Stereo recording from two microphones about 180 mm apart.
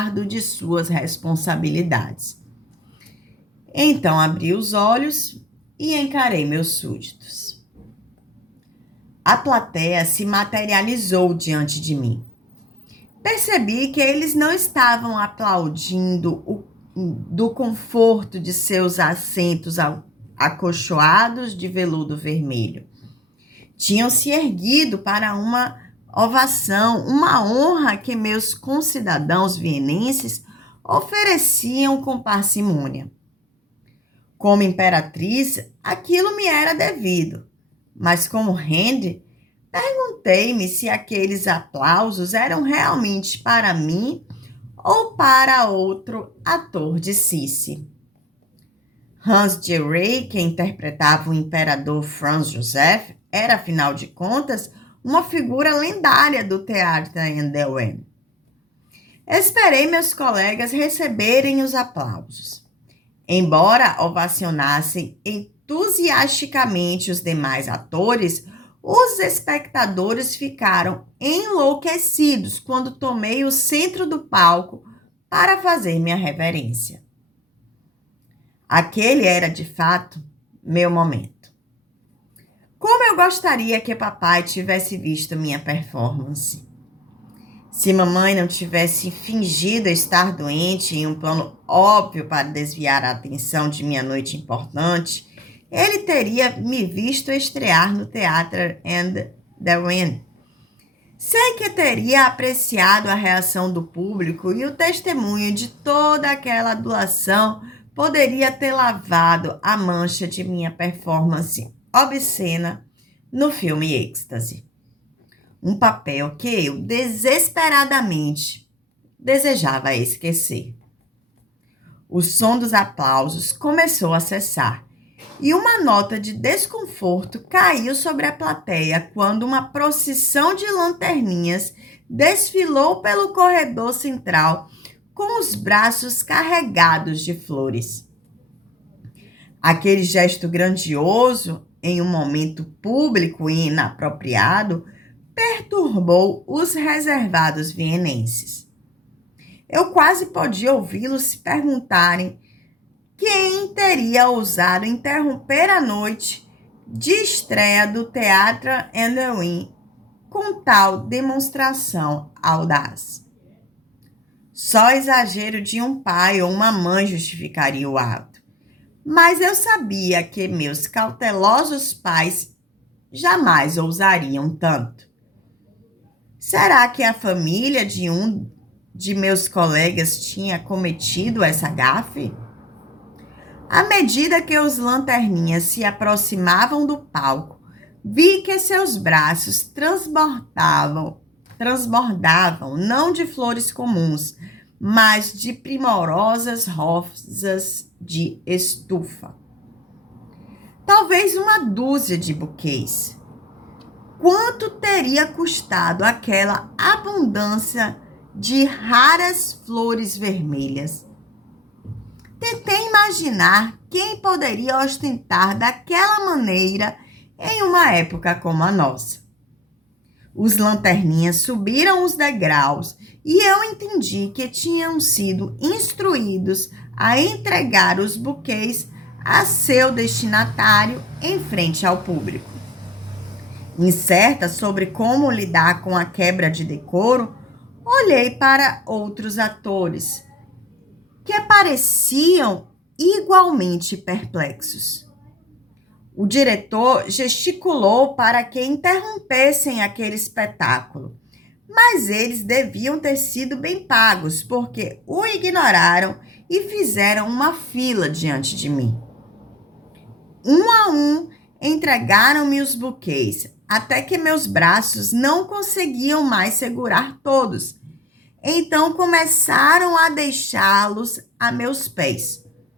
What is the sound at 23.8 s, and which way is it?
A woman's voice, 20° right (ahead or behind).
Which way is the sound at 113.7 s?
20° right (ahead or behind).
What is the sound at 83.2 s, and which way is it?
A woman's voice, 20° right (ahead or behind).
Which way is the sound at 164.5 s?
15° right (ahead or behind).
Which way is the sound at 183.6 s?
20° right (ahead or behind).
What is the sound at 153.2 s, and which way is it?
Speech, 15° right (ahead or behind).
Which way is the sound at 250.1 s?
15° right (ahead or behind).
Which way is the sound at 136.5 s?
15° right (ahead or behind).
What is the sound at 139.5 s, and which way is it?
Speech, 15° right (ahead or behind).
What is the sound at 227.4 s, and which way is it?
Speech, 20° right (ahead or behind).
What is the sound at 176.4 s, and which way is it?
Speech, 20° right (ahead or behind).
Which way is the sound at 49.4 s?
20° right (ahead or behind).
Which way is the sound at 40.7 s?
20° right (ahead or behind).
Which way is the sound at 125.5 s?
15° right (ahead or behind).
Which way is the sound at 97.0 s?
15° right (ahead or behind).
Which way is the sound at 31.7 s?
25° right (ahead or behind).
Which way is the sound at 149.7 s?
15° right (ahead or behind).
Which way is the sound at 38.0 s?
20° right (ahead or behind).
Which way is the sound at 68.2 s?
20° right (ahead or behind).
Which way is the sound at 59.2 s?
20° right (ahead or behind).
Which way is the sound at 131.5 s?
15° right (ahead or behind).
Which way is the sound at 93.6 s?
15° right (ahead or behind).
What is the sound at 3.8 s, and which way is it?
A woman's voice, 25° right (ahead or behind).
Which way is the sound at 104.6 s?
15° right (ahead or behind).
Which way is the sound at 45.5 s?
20° right (ahead or behind).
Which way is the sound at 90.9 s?
20° right (ahead or behind).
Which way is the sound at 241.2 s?
20° right (ahead or behind).